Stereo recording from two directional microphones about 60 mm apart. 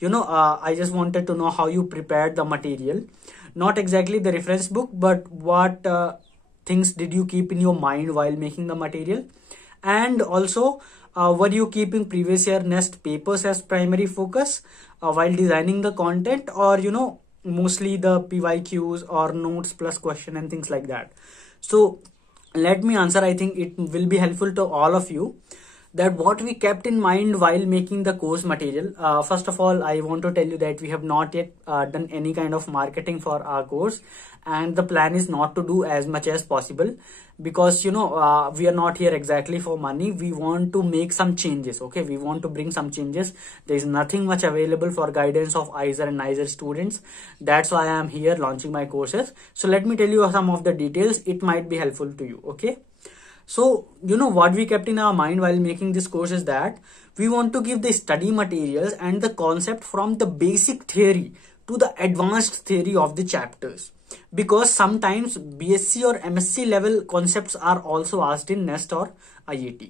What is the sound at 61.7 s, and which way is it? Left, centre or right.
Speech, centre.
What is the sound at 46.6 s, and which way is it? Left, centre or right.
Speech, right.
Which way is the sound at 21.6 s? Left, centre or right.
Centre.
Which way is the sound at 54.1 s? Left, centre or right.
Right.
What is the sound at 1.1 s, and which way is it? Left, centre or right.
Speech, centre.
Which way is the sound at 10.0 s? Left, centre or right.
Centre.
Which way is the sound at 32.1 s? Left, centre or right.
Right.